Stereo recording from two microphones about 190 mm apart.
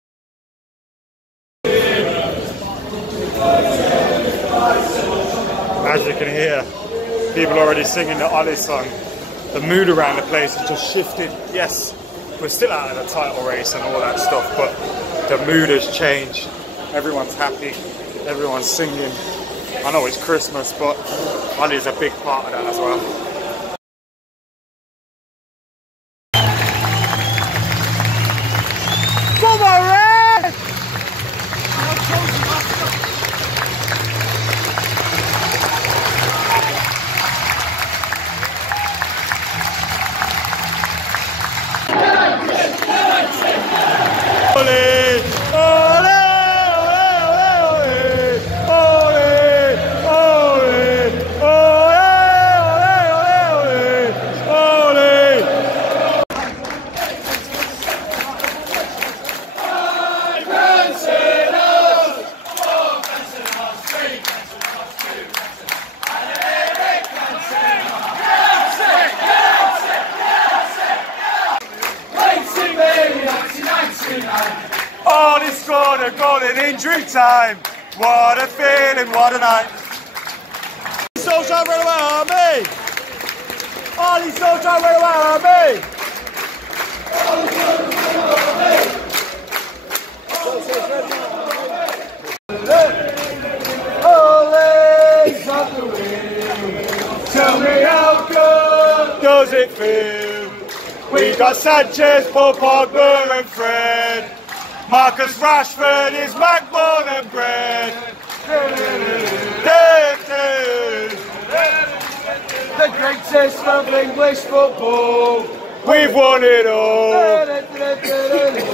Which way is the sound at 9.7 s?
5° right (ahead or behind).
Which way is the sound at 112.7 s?
10° left (ahead or behind).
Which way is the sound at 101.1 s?
5° left (ahead or behind).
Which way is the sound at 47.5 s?
20° left (ahead or behind).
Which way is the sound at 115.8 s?
5° left (ahead or behind).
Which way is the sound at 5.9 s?
10° left (ahead or behind).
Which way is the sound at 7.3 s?
5° left (ahead or behind).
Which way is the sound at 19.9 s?
5° left (ahead or behind).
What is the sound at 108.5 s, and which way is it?
Speech, 15° left (ahead or behind).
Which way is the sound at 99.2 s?
5° left (ahead or behind).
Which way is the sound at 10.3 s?
15° left (ahead or behind).